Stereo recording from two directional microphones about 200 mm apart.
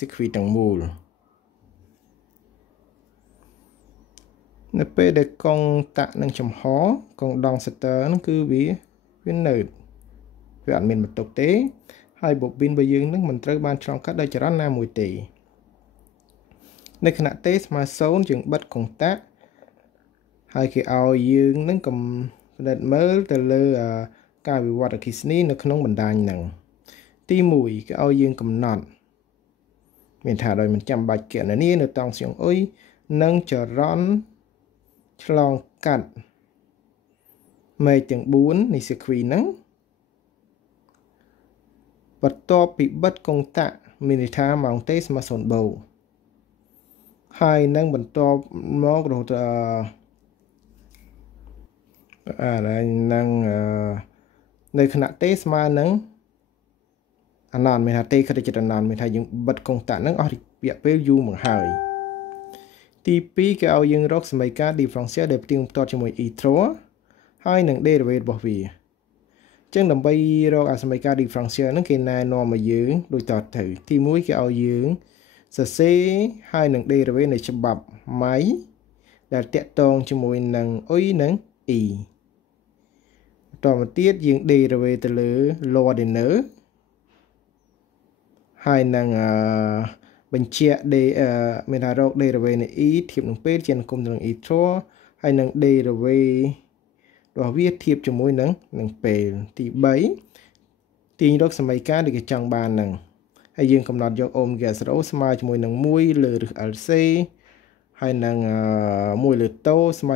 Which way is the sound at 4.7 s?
35° left (ahead or behind).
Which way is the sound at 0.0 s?
40° left (ahead or behind).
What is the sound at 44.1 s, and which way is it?
Speech, 35° left (ahead or behind).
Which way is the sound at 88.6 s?
35° left (ahead or behind).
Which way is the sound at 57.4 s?
35° left (ahead or behind).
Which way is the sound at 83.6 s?
35° left (ahead or behind).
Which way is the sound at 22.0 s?
30° left (ahead or behind).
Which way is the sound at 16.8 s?
35° left (ahead or behind).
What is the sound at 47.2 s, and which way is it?
Speech, 35° left (ahead or behind).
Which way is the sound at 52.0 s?
35° left (ahead or behind).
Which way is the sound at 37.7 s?
35° left (ahead or behind).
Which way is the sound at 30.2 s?
35° left (ahead or behind).